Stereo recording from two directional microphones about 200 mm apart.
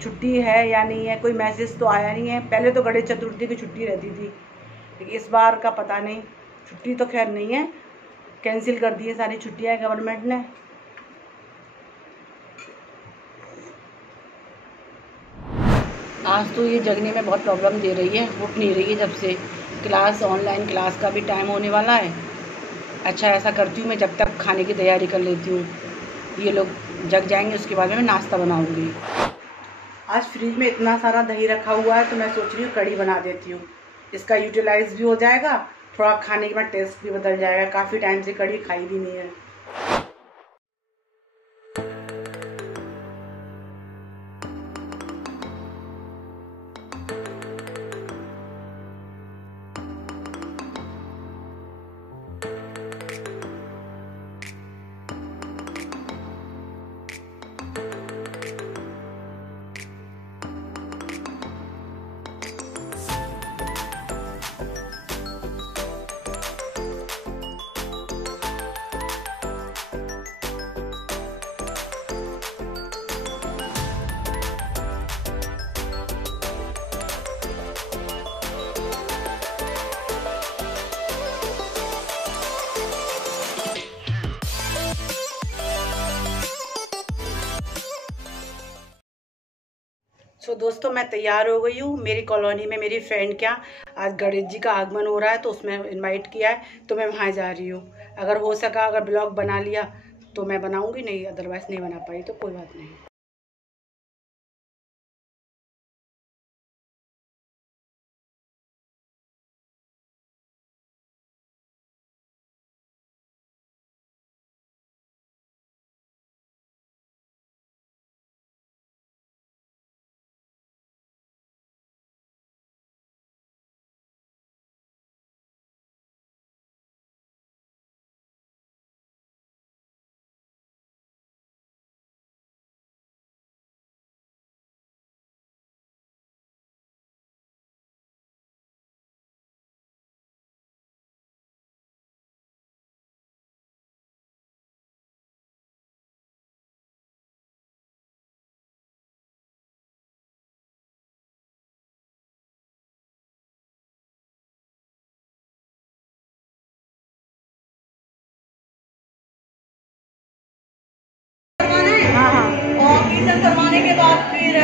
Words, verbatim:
छुट्टी है या नहीं है, कोई मैसेज तो आया नहीं है। पहले तो गणेश चतुर्थी की छुट्टी रहती थी, लेकिन इस बार का पता नहीं, छुट्टी तो खैर नहीं है, कैंसिल कर दी है सारी छुट्टियां गवर्नमेंट ने। आज तो ये जगने में बहुत प्रॉब्लम दे रही है, उठ नहीं रही है जब से। क्लास ऑनलाइन क्लास का भी टाइम होने वाला है। अच्छा ऐसा करती हूँ मैं, जब तक खाने की तैयारी कर लेती हूँ, ये लोग जग जाएंगे उसके बाद में मैं नाश्ता बनाऊँगी। आज फ्रिज में इतना सारा दही रखा हुआ है तो मैं सोच रही हूँ कढ़ी बना देती हूँ, इसका यूटिलाइज भी हो जाएगा, थोड़ा खाने के बाद टेस्ट भी बदल जाएगा। काफ़ी टाइम से कढ़ी खाई भी नहीं है। सो so, दोस्तों मैं तैयार हो गई हूँ। मेरी कॉलोनी में मेरी फ्रेंड क्या आज गणेश जी का आगमन हो रहा है, तो उसमें इनवाइट किया है, तो मैं वहाँ जा रही हूँ। अगर हो सका, अगर ब्लॉग बना लिया तो मैं बनाऊँगी, नहीं अदरवाइज़ नहीं बना पाई तो कोई बात नहीं। करवाने के बाद फिर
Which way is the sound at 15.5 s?
Centre (ahead or behind).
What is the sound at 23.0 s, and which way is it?
Speech, 25° left (ahead or behind).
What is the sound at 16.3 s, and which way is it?
Speech, 20° left (ahead or behind).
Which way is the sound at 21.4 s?
25° left (ahead or behind).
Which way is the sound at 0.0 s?
5° right (ahead or behind).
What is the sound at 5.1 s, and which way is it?
A woman's voice, 5° right (ahead or behind).